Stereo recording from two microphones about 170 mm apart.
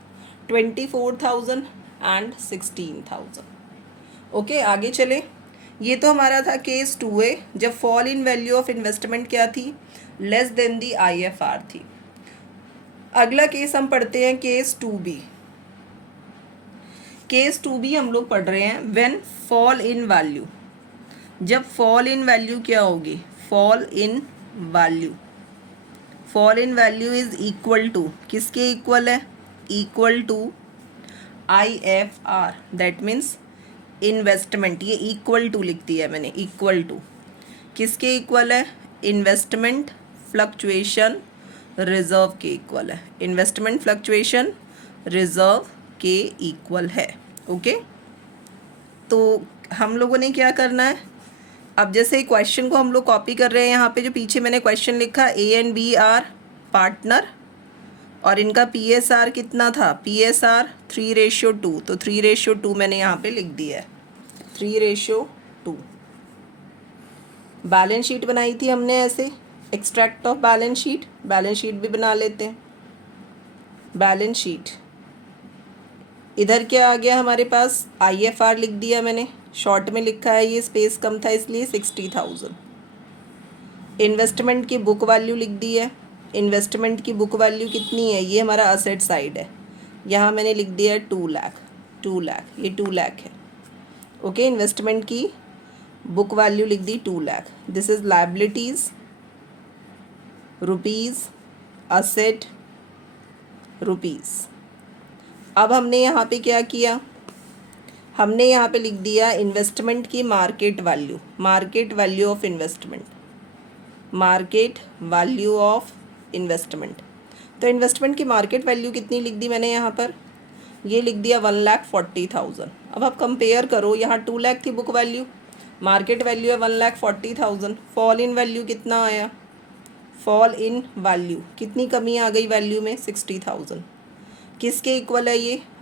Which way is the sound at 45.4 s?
80° right.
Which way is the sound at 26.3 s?
90° right.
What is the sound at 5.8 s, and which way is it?
A woman's voice, 60° right (ahead or behind).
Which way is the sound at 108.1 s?
30° right (ahead or behind).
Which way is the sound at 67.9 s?
30° right (ahead or behind).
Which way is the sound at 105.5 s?
35° right (ahead or behind).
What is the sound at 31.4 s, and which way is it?
Speech, 90° right.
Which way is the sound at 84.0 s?
35° right (ahead or behind).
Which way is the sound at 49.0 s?
90° right.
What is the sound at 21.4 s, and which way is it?
Speech, 90° right.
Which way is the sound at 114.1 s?
35° right (ahead or behind).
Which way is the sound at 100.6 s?
30° right (ahead or behind).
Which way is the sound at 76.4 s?
30° right (ahead or behind).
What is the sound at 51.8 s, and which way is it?
A woman's voice, 65° right (ahead or behind).